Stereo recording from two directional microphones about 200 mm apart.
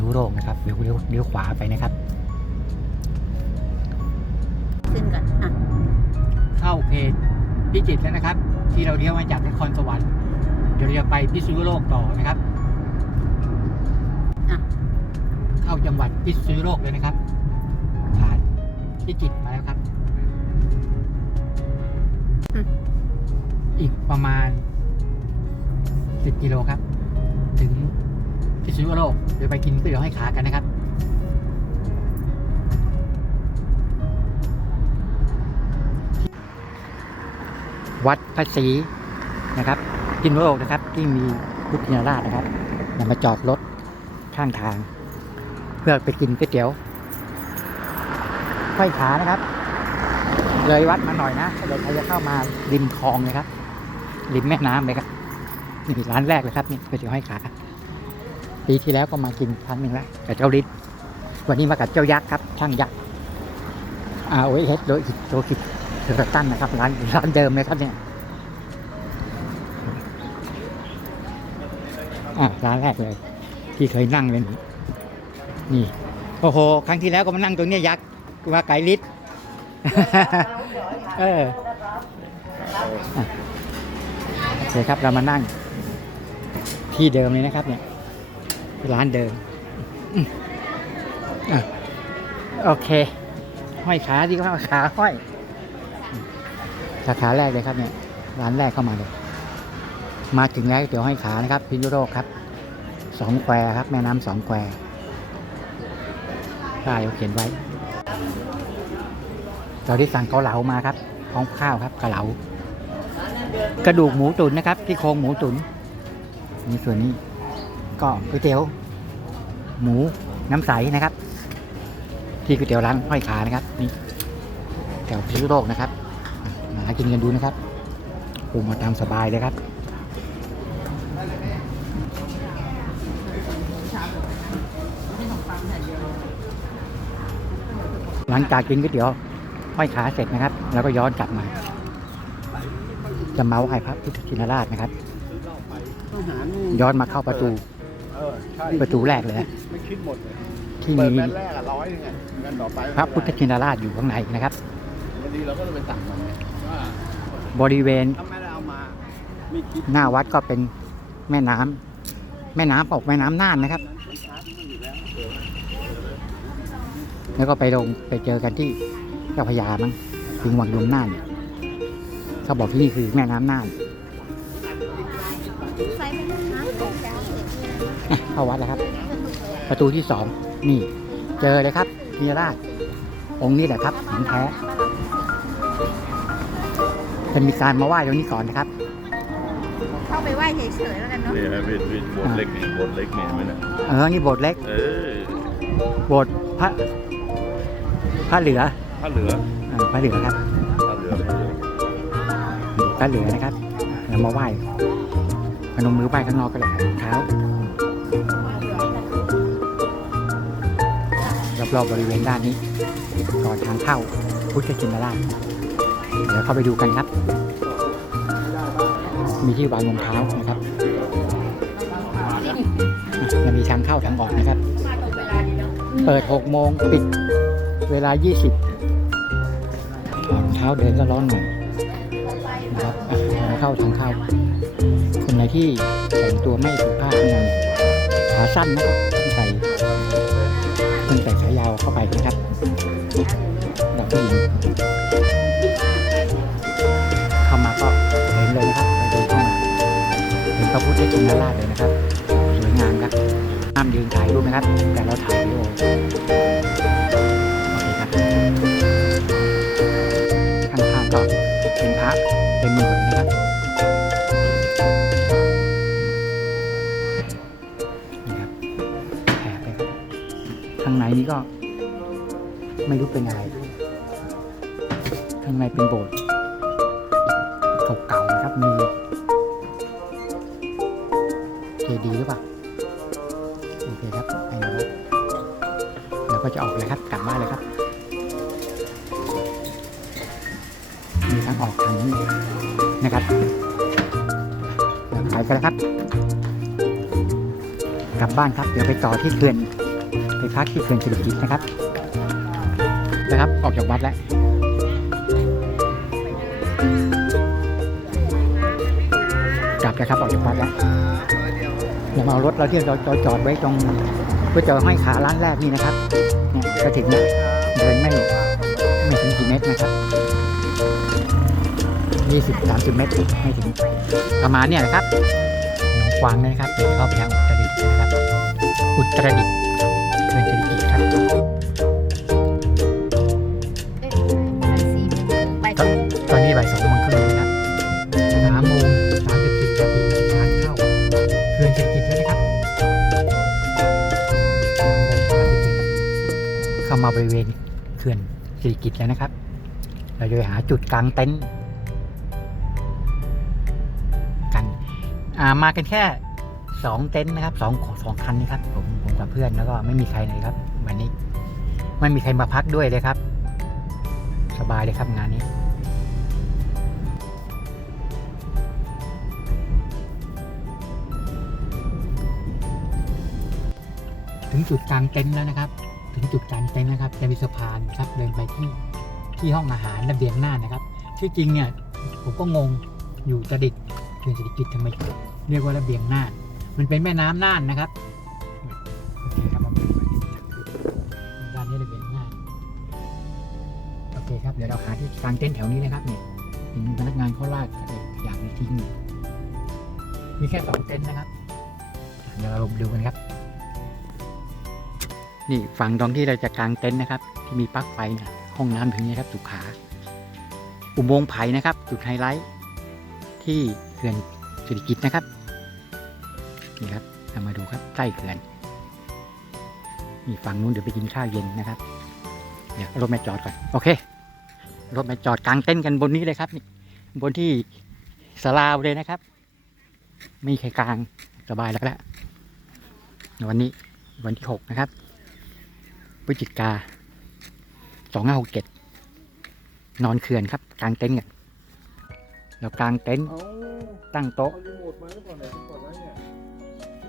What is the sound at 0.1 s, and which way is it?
Speech, 10° left (ahead or behind).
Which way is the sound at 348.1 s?
10° left (ahead or behind).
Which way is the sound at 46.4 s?
5° right (ahead or behind).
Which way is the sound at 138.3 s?
10° left (ahead or behind).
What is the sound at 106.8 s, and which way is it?
Speech, 5° left (ahead or behind).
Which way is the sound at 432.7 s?
60° right (ahead or behind).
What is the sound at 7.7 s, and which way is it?
Speech, 25° left (ahead or behind).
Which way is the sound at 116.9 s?
15° right (ahead or behind).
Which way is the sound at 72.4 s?
30° left (ahead or behind).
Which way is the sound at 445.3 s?
50° right (ahead or behind).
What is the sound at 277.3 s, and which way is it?
Music, centre (ahead or behind).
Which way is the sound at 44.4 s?
10° left (ahead or behind).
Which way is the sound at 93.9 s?
30° right (ahead or behind).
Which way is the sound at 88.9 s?
40° left (ahead or behind).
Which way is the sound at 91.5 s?
50° left (ahead or behind).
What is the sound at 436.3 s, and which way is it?
Speech, centre (ahead or behind).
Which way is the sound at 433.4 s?
Centre (ahead or behind).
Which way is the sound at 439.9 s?
5° left (ahead or behind).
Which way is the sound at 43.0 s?
20° left (ahead or behind).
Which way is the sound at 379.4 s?
25° left (ahead or behind).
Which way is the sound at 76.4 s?
35° left (ahead or behind).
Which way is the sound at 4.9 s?
10° left (ahead or behind).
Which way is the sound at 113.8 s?
5° left (ahead or behind).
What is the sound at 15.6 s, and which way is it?
Speech, 25° left (ahead or behind).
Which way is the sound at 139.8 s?
Centre (ahead or behind).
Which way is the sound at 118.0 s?
15° right (ahead or behind).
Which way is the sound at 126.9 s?
20° left (ahead or behind).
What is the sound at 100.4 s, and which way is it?
Speech, 20° left (ahead or behind).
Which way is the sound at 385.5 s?
25° left (ahead or behind).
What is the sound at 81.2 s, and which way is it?
Speech, 35° left (ahead or behind).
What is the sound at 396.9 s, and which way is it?
Speech, centre (ahead or behind).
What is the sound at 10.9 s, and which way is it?
Speech, 25° left (ahead or behind).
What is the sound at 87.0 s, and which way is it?
Speech, 35° left (ahead or behind).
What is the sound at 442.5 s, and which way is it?
Speech, 5° left (ahead or behind).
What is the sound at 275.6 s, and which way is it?
Music, 10° left (ahead or behind).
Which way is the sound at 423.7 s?
5° left (ahead or behind).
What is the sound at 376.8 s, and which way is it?
Speech, 25° left (ahead or behind).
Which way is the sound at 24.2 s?
20° left (ahead or behind).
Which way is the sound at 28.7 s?
25° left (ahead or behind).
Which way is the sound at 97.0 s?
20° left (ahead or behind).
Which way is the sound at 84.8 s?
10° left (ahead or behind).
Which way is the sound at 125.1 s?
Centre (ahead or behind).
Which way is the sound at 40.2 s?
10° left (ahead or behind).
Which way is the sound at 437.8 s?
5° left (ahead or behind).